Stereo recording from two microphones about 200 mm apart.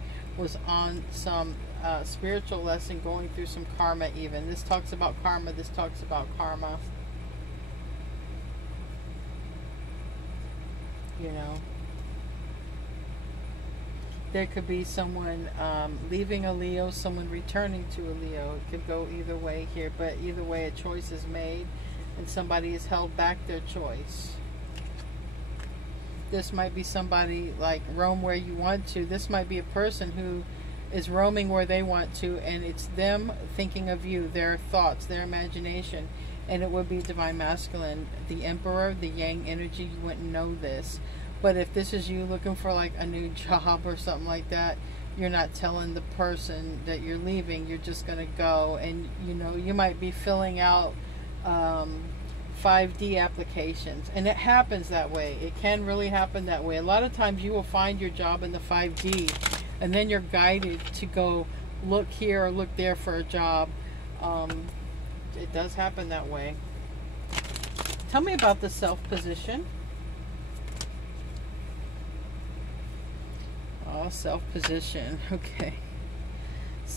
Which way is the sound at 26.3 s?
60° right (ahead or behind).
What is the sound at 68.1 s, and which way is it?
Speech, 55° right (ahead or behind).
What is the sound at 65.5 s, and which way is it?
Speech, 55° right (ahead or behind).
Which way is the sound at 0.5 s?
55° right (ahead or behind).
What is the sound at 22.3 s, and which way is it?
Speech, 60° right (ahead or behind).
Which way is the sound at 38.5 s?
55° right (ahead or behind).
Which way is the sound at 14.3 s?
55° right (ahead or behind).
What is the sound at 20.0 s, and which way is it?
Speech, 55° right (ahead or behind).